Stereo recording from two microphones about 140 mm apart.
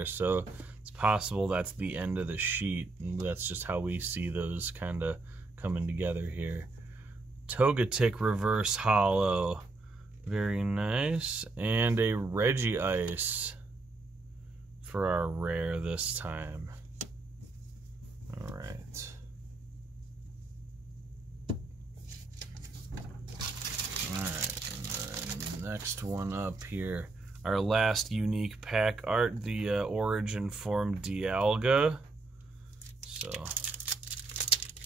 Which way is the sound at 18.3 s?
20° right (ahead or behind).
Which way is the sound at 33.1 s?
10° right (ahead or behind).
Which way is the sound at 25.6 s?
20° right (ahead or behind).